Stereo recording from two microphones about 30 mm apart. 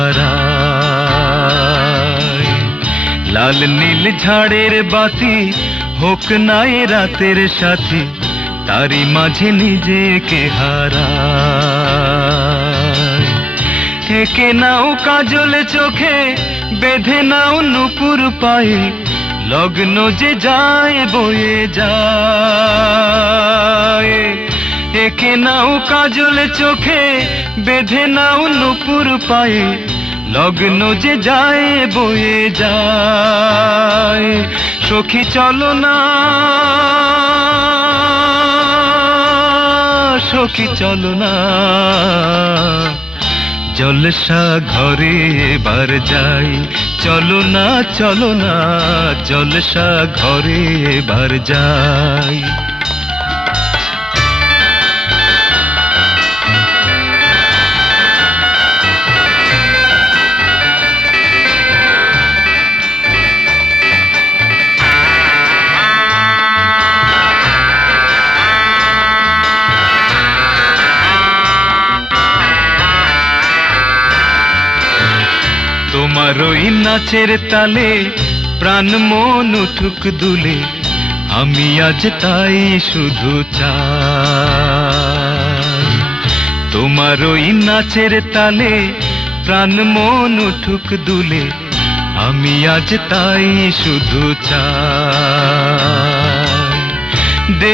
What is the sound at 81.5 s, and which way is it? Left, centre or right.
Music, right.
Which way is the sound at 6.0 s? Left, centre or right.
Right.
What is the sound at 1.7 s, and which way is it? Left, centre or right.
Music, right.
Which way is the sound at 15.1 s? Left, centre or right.
Right.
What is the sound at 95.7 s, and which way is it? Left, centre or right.
Music, right.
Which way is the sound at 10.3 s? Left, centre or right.
Centre.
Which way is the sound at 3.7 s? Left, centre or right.
Right.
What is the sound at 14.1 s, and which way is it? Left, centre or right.
Music, right.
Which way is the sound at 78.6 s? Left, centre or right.
Centre.